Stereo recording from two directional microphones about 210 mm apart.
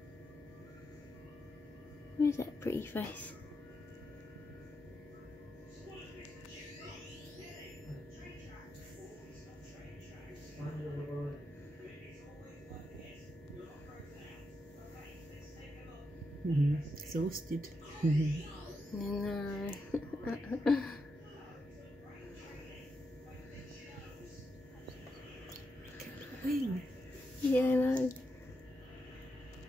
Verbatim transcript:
Where's that pretty face? Mm-hmm. Exhausted. No. Wing. Yeah, I know.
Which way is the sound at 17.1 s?
45° right (ahead or behind).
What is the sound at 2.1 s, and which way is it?
A woman's voice, 15° left (ahead or behind).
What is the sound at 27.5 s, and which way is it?
Speech, 10° left (ahead or behind).